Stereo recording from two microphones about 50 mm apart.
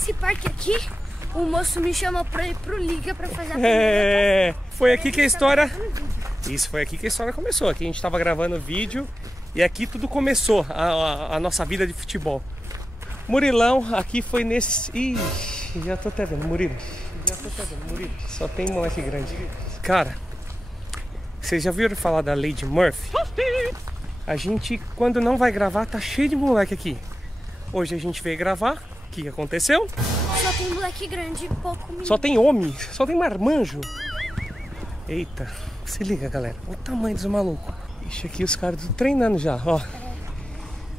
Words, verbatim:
Esse parque aqui, o moço me chamou pra ir pro Liga pra fazer a primeira. É, foi aqui que a história... Isso, foi aqui que a história começou. Aqui a gente tava gravando vídeo e aqui tudo começou, a, a, a nossa vida de futebol. Murilão, aqui foi nesse... Ixi, já tô até vendo, Murilo. Já tô até vendo, Murilo. Só tem moleque grande. Cara, vocês já ouviram falar da Lei de Murphy? A gente, quando não vai gravar, tá cheio de moleque aqui. Hoje a gente veio gravar. O que aconteceu? Só tem moleque grande e pouco menino. Só tem homem, só tem marmanjo. Eita, se liga, galera. Olha o tamanho dos malucos. Ixi, aqui os caras estão treinando já, ó.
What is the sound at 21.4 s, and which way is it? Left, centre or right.
Speech, centre.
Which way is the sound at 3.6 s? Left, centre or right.
Centre.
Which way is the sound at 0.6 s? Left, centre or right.
Centre.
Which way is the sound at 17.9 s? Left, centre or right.
Left.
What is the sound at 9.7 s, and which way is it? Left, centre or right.
Speech, centre.